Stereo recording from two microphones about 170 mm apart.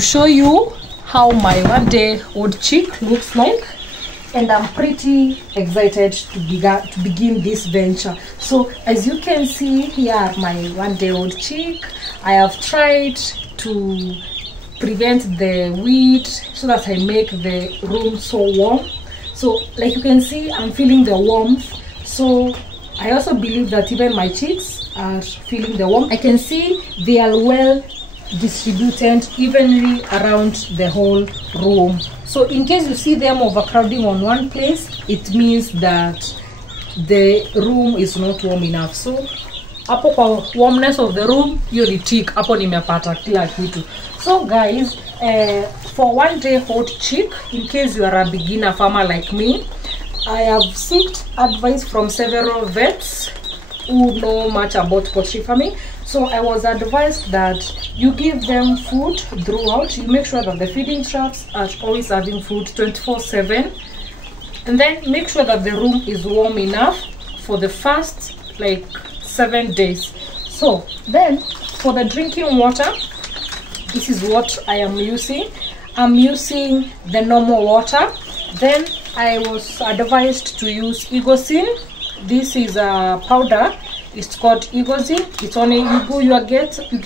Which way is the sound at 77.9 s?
Centre (ahead or behind).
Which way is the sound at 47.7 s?
10° left (ahead or behind).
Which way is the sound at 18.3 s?
15° right (ahead or behind).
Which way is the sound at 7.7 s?
5° left (ahead or behind).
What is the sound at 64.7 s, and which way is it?
Speech, 10° left (ahead or behind).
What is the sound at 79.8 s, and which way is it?
Speech, 5° right (ahead or behind).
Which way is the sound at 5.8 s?
5° left (ahead or behind).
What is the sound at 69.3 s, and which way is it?
Speech, 5° left (ahead or behind).